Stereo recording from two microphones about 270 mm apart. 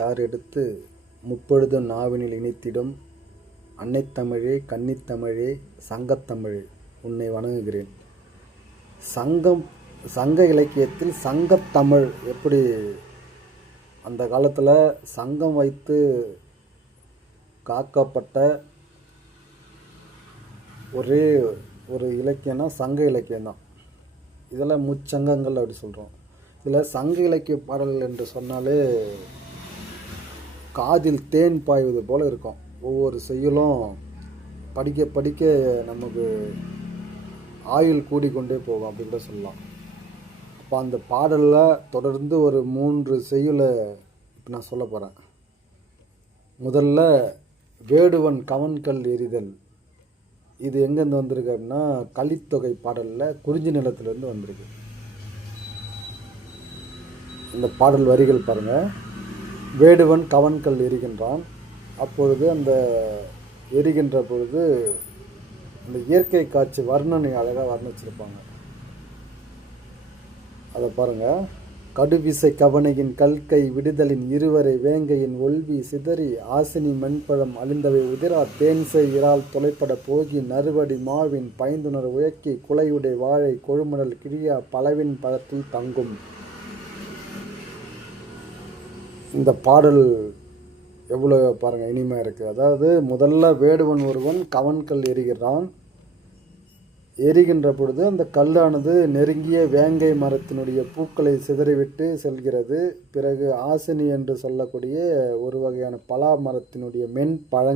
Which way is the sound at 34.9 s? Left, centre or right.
Centre.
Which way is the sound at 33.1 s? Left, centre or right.
Centre.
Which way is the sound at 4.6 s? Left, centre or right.
Right.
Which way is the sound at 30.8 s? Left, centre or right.
Centre.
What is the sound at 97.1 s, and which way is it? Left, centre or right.
Speech, centre.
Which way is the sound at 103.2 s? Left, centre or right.
Centre.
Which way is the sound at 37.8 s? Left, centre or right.
Centre.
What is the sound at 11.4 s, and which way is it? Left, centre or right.
Speech, right.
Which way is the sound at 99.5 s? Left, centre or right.
Centre.